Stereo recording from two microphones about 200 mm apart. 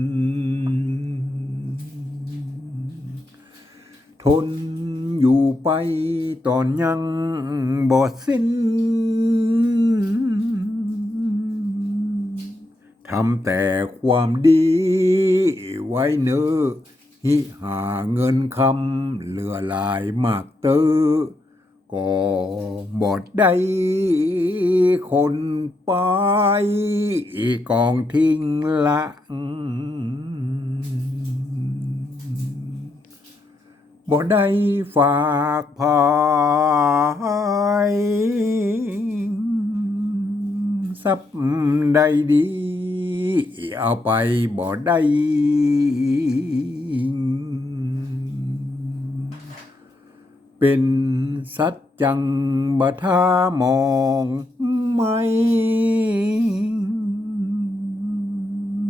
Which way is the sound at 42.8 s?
25° right (ahead or behind).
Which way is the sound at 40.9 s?
10° right (ahead or behind).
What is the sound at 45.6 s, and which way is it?
Humming, 15° right (ahead or behind).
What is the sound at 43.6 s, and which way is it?
Speech, 10° right (ahead or behind).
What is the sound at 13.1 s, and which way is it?
Mantra, 15° right (ahead or behind).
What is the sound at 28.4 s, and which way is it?
Mantra, 25° right (ahead or behind).